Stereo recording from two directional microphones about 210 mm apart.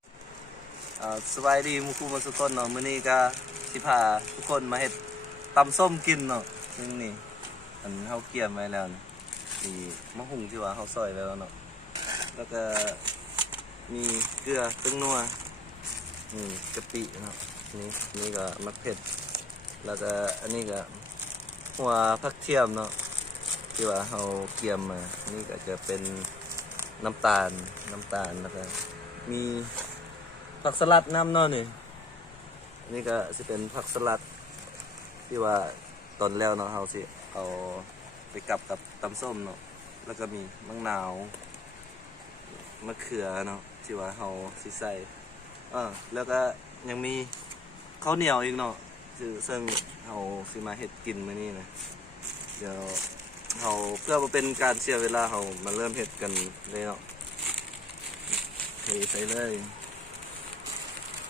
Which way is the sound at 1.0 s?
Centre (ahead or behind).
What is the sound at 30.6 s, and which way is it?
Speech, 25° left (ahead or behind).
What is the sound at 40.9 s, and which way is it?
Speech, centre (ahead or behind).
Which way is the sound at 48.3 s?
Centre (ahead or behind).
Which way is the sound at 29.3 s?
15° left (ahead or behind).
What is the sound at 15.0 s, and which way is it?
Speech, 5° right (ahead or behind).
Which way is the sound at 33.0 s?
5° right (ahead or behind).